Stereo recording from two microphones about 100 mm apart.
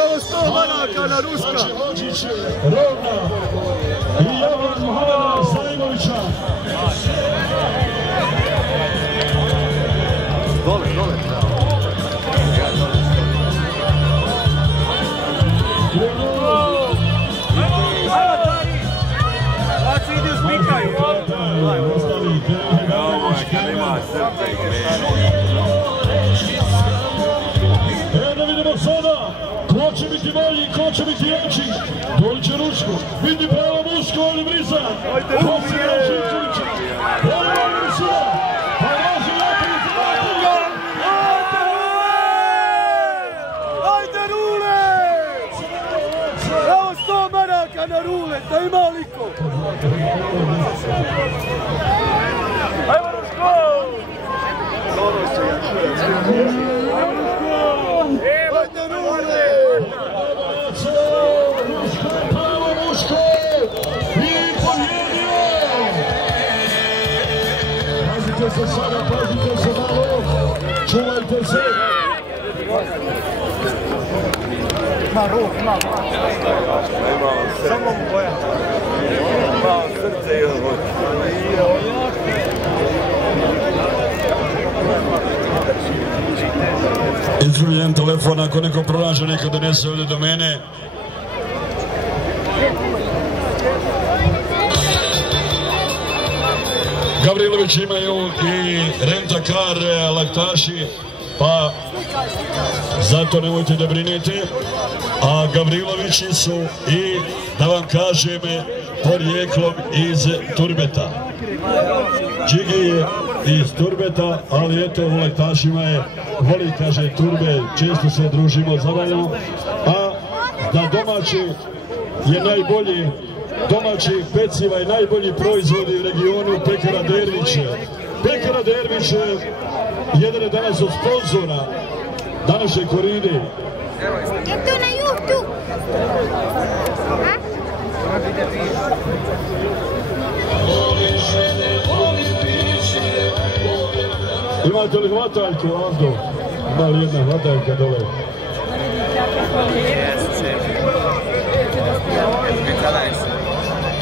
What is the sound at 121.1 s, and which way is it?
A man's voice, 40° left (ahead or behind).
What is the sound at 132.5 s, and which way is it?
A man's voice, 45° left (ahead or behind).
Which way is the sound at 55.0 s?
35° right (ahead or behind).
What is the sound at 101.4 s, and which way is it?
A man's voice, 10° right (ahead or behind).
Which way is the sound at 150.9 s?
40° left (ahead or behind).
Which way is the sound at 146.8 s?
45° left (ahead or behind).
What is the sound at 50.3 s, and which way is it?
A man's voice, 30° right (ahead or behind).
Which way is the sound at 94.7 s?
10° right (ahead or behind).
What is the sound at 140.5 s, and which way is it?
Music, 45° left (ahead or behind).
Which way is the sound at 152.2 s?
20° right (ahead or behind).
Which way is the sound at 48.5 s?
30° right (ahead or behind).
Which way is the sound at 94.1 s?
40° left (ahead or behind).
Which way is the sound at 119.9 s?
40° left (ahead or behind).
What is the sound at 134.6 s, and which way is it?
Speech, 20° left (ahead or behind).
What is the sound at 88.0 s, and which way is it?
A man's voice, 25° right (ahead or behind).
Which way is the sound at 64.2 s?
40° left (ahead or behind).